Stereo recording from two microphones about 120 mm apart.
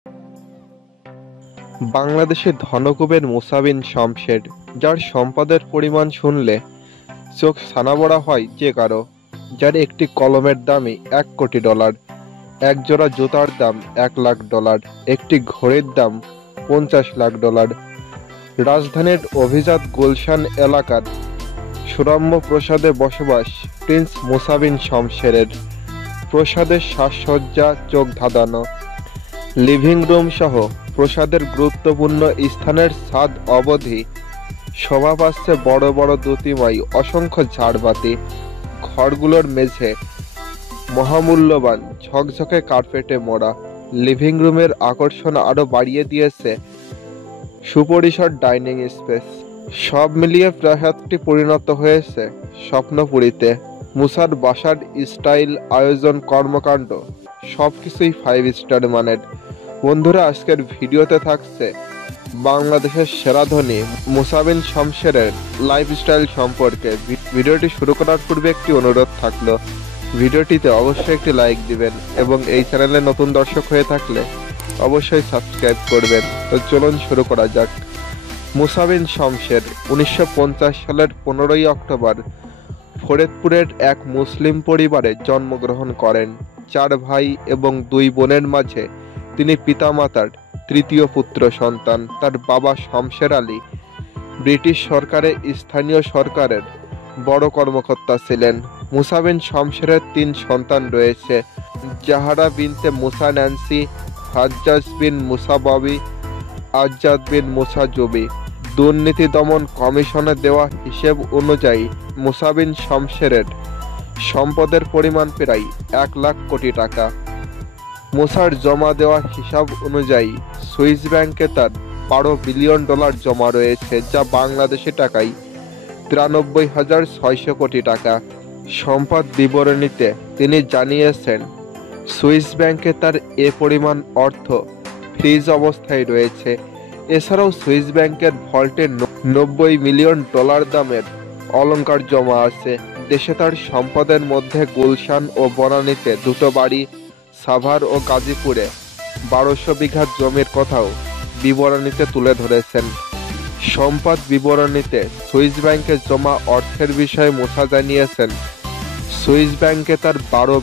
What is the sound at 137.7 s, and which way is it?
Speech, 75° left (ahead or behind).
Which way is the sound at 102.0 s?
90° left.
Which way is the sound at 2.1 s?
60° left (ahead or behind).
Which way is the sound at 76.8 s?
90° left.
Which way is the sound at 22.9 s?
65° left (ahead or behind).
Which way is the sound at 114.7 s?
80° left.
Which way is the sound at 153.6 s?
85° left.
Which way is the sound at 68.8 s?
85° left.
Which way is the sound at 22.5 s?
65° left (ahead or behind).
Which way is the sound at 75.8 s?
Centre (ahead or behind).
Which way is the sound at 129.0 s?
90° left.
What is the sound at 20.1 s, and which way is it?
Speech, 70° left (ahead or behind).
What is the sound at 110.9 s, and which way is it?
Speech, 75° left (ahead or behind).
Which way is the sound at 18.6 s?
80° left.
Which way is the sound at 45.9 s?
80° left.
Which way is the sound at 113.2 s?
90° left.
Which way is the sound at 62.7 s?
65° left (ahead or behind).